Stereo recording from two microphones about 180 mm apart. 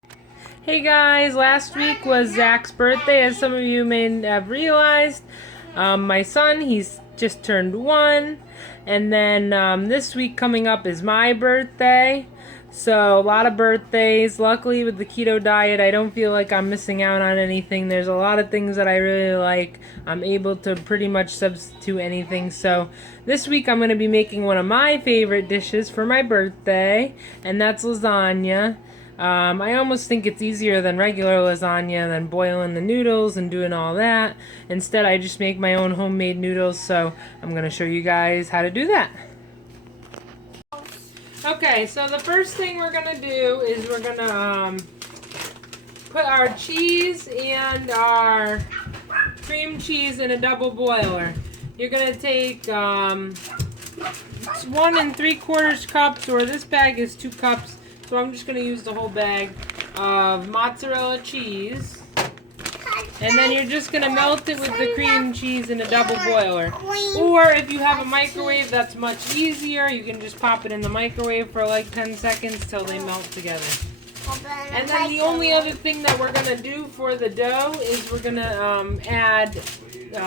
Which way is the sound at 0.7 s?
15° left (ahead or behind).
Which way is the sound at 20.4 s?
20° left (ahead or behind).